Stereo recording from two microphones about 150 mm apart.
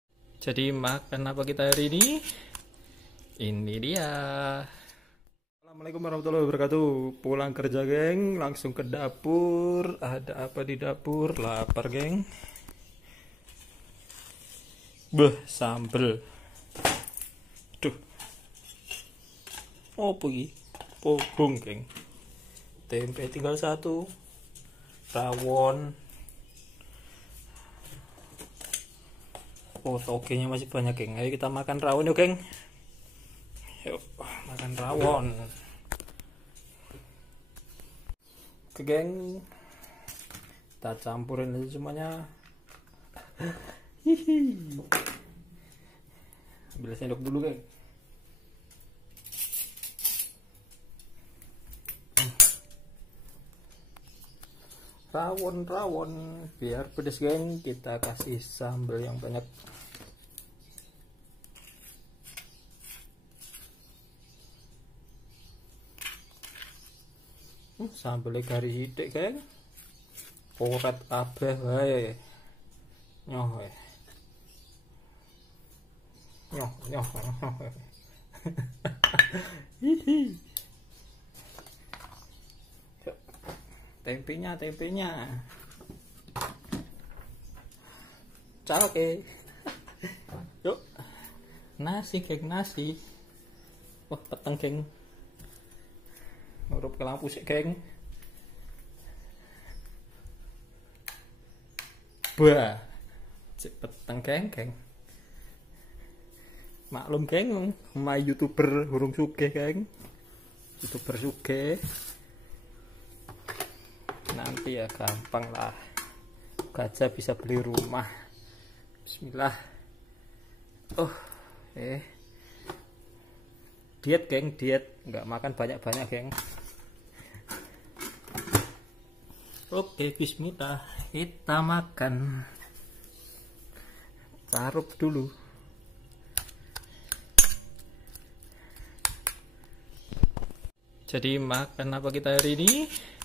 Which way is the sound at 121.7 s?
20° left (ahead or behind).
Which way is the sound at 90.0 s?
25° left (ahead or behind).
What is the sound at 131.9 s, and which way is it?
Speech, 10° left (ahead or behind).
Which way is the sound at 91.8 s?
30° left (ahead or behind).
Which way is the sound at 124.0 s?
30° left (ahead or behind).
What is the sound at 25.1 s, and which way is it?
Speech, 15° left (ahead or behind).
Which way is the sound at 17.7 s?
Centre (ahead or behind).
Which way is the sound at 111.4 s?
20° left (ahead or behind).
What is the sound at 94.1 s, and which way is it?
Speech, 30° left (ahead or behind).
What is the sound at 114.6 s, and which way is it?
Speech, 25° left (ahead or behind).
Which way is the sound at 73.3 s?
30° left (ahead or behind).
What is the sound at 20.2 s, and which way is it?
Speech, 25° right (ahead or behind).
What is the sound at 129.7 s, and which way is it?
Speech, 35° left (ahead or behind).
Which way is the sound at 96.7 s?
15° left (ahead or behind).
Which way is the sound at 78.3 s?
15° left (ahead or behind).